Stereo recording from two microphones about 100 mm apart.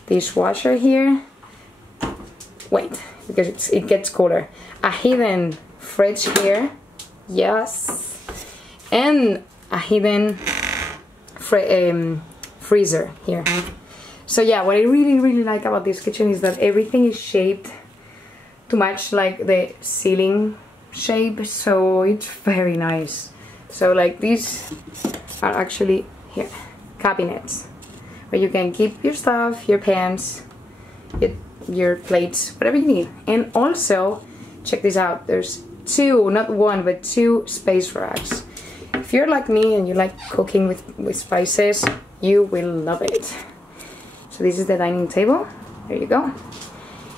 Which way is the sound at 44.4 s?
20° left (ahead or behind).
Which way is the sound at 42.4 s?
15° left (ahead or behind).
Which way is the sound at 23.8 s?
15° left (ahead or behind).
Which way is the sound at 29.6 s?
10° left (ahead or behind).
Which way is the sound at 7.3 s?
5° left (ahead or behind).